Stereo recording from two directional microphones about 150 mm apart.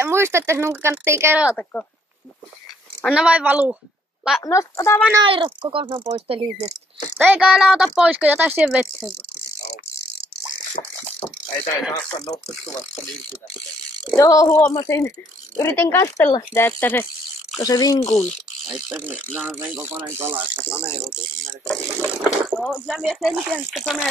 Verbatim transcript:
muista, että sinun kannattaa kerrota, kun anna vain valuu. La, no, ota vain airot kokonaan pois telineestä. Tai eikä älä ota pois, kun jätä siihen veteen. Ei tai saakkaan nostettua sitä linkki tästä. Joo, huomasin. Yritin kastella sitä, että se, kun se vinkuu. Että se, minä olen sen kokoinen kala, että saneilutuu sen melkein. Joo, kyllä mies ei mikään sitä saneilutuu.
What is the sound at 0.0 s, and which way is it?
Speech, 15° right (ahead or behind).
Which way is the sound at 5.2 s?
35° right (ahead or behind).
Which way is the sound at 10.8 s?
60° left (ahead or behind).